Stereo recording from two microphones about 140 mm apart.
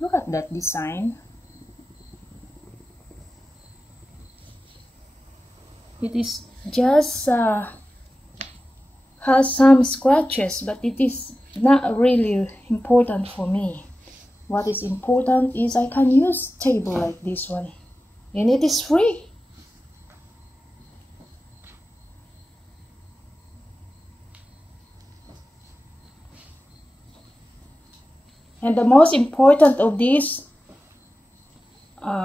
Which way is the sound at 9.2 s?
10° left (ahead or behind).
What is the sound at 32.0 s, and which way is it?
Wild animals, 5° left (ahead or behind).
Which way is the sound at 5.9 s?
5° right (ahead or behind).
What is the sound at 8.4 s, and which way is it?
Finger snapping, 50° right (ahead or behind).